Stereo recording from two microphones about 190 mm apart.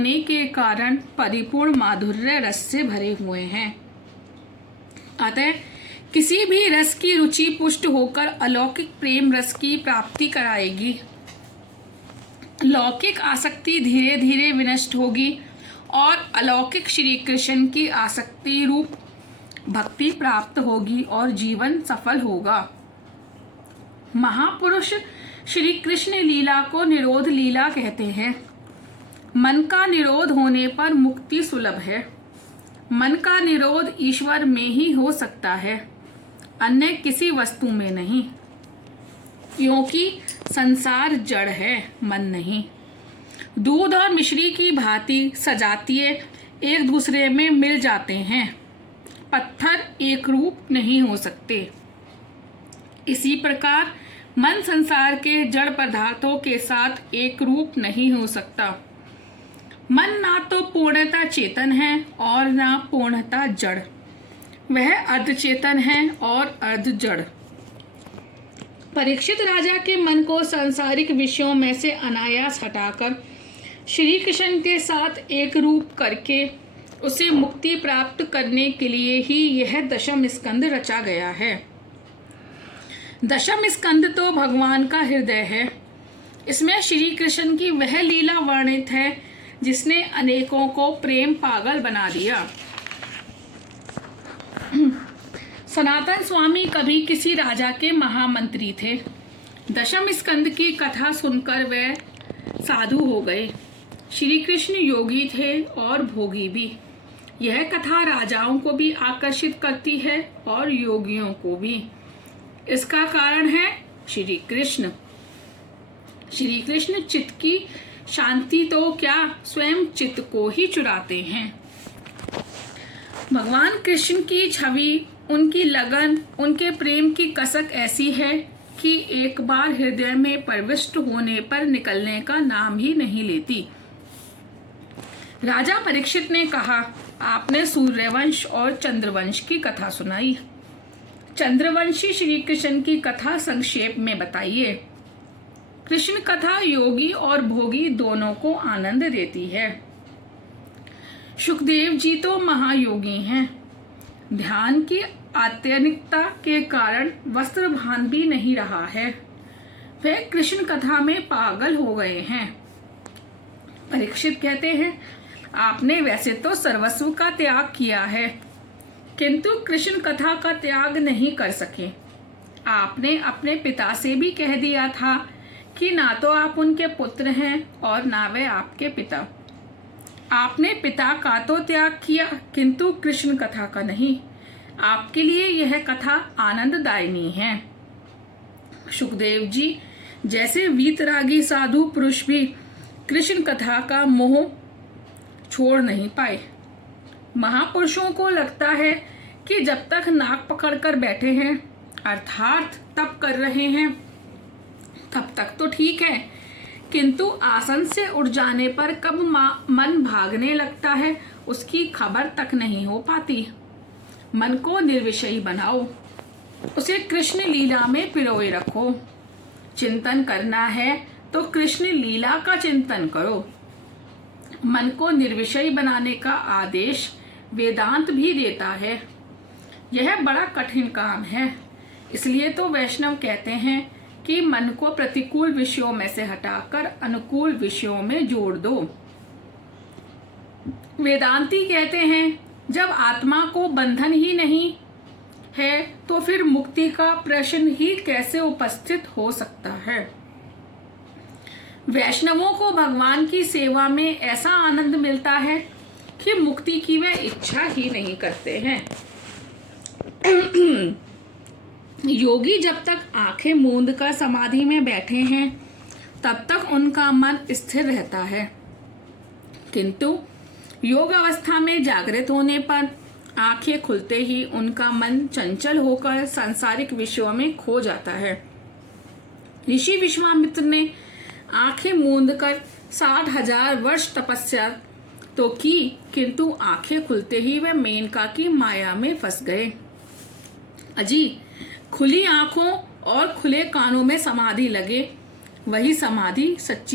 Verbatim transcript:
होने के कारण परिपूर्ण माधुर्य रस से भरे हुए हैं। अतः किसी भी रस की रुचि पुष्ट होकर अलौकिक प्रेम रस की प्राप्ति कराएगी। लौकिक आसक्ति धीरे धीरे विनष्ट होगी और अलौकिक श्री कृष्ण की आसक्ति रूप भक्ति प्राप्त होगी और जीवन सफल होगा। महापुरुष श्री कृष्ण लीला को निरोध लीला कहते हैं। मन का निरोध होने पर मुक्ति सुलभ है। मन का निरोध ईश्वर में ही हो सकता है, अन्य किसी वस्तु में नहीं, क्योंकि संसार जड़ है, मन नहीं। दूध और मिश्री की भांति सजातीय एक दूसरे में मिल जाते हैं, पत्थर एक रूप नहीं हो सकते। इसी प्रकार मन संसार के जड़ पदार्थों के साथ एक रूप नहीं हो सकता। मन ना तो पूर्णतः चेतन है और ना पूर्णतः जड़, वह अर्धचेतन है और अर्ध जड़। परीक्षित राजा के मन को सांसारिक विषयों में से अनायास हटाकर श्री कृष्ण के साथ एक रूप करके उसे मुक्ति प्राप्त करने के लिए ही यह दशम स्कंद रचा गया है। दशम स्कंद तो भगवान का हृदय है। इसमें श्री कृष्ण की वह लीला वर्णित है जिसने अनेकों को प्रेम पागल बना दिया। सनातन स्वामी कभी किसी राजा के महामंत्री थे। दशम स्कंद की कथा सुनकर वे साधु हो गए। श्री कृष्ण योगी थे और भोगी भी। यह कथा राजाओं को भी आकर्षित करती है और योगियों को भी। इसका कारण है श्री कृष्ण। श्री कृष्ण चित्त की शांति तो क्या, स्वयं चित्त को ही चुराते हैं। भगवान कृष्ण की छवि, उनकी लगन, उनके प्रेम की कसक ऐसी है कि एक बार हृदय में प्रविष्ट होने पर निकलने का नाम ही नहीं लेती। राजा परीक्षित ने कहा, आपने सूर्यवंश और चंद्रवंश की कथा सुनाई। चंद्रवंशी श्री कृष्ण की कथा संक्षेप में बताइए। कृष्ण कथा योगी और भोगी दोनों को आनंद देती है। सुखदेव जी तो महायोगी हैं। ध्यान की आत्यनिकता के कारण वस्त्र भान भी नहीं रहा है। वे कृष्ण कथा में पागल हो गए हैं। परीक्षित कहते हैं, आपने वैसे तो सर्वस्व का त्याग किया है, किंतु कृष्ण कथा का त्याग नहीं कर सके। आपने अपने पिता से भी कह दिया था कि ना तो आप उनके पुत्र हैं और ना वे आपके पिता। आपने पिता का तो त्याग किया, किंतु कृष्ण कथा का नहीं। आपके लिए यह कथा आनंददायिनी है। सुखदेव जी जैसे वीतरागी साधु पुरुष भी कृष्ण कथा का मोह छोड़ नहीं पाए। महापुरुषों को लगता है कि जब तक नाक पकड़कर बैठे हैं, अर्थात तप कर रहे हैं, तब तक तो ठीक है, किंतु आसन से उठ जाने पर कब मन भागने लगता है उसकी खबर तक नहीं हो पाती। मन को निर्विषयी बनाओ, उसे कृष्ण लीला में पिरोए रखो। चिंतन करना है तो कृष्ण लीला का चिंतन करो। मन को निर्विषयी बनाने का आदेश वेदांत भी देता है। यह बड़ा कठिन काम है, इसलिए तो वैष्णव कहते हैं कि मन को प्रतिकूल विषयों में से हटाकर अनुकूल विषयों में जोड़ दो। वेदांती कहते हैं, जब आत्मा को बंधन ही नहीं है तो फिर मुक्ति का प्रश्न ही कैसे उपस्थित हो सकता है। वैष्णवों को भगवान की सेवा में ऐसा आनंद मिलता है कि मुक्ति की वे इच्छा ही नहीं करते हैं। योगी जब तक आंखें मूंद कर समाधि में बैठे हैं तब तक उनका मन स्थिर रहता है, किंतु योग अवस्था में जागृत होने पर आंखें खुलते ही उनका मन चंचल होकर सांसारिक विषयों में खो जाता है। ऋषि विश्वामित्र ने आंखें मूंद कर साठ हजार वर्ष तपस्या तो की, किंतु आंखें खुलते ही वे मेनका की माया में फंस गए। अजी, खुली आंखों और खुले कानों में समाधि लगे, वही समाधि सच्ची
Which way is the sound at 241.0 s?
70° left (ahead or behind).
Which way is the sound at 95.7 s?
55° left (ahead or behind).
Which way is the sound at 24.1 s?
60° left (ahead or behind).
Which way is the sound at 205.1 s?
65° left (ahead or behind).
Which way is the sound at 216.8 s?
60° left (ahead or behind).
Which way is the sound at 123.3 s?
65° left (ahead or behind).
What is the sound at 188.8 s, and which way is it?
A woman's voice, 70° left (ahead or behind).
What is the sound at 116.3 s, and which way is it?
Speech, 70° left (ahead or behind).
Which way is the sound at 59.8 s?
70° left (ahead or behind).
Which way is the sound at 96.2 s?
75° left (ahead or behind).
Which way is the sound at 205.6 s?
65° left (ahead or behind).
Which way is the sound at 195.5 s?
70° left (ahead or behind).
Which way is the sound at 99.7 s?
80° left.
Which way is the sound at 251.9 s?
70° left (ahead or behind).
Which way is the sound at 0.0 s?
75° left (ahead or behind).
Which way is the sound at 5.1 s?
60° left (ahead or behind).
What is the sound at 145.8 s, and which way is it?
A woman's voice, 75° left (ahead or behind).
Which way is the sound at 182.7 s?
70° left (ahead or behind).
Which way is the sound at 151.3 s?
70° left (ahead or behind).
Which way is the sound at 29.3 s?
65° left (ahead or behind).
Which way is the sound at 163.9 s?
70° left (ahead or behind).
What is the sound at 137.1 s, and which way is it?
A woman's voice, 65° left (ahead or behind).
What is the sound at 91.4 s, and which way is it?
A woman's voice, 65° left (ahead or behind).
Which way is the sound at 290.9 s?
65° left (ahead or behind).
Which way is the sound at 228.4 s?
75° left (ahead or behind).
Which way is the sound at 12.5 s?
65° left (ahead or behind).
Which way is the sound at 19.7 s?
85° left.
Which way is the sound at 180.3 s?
65° left (ahead or behind).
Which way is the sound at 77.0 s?
65° left (ahead or behind).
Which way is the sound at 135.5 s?
70° left (ahead or behind).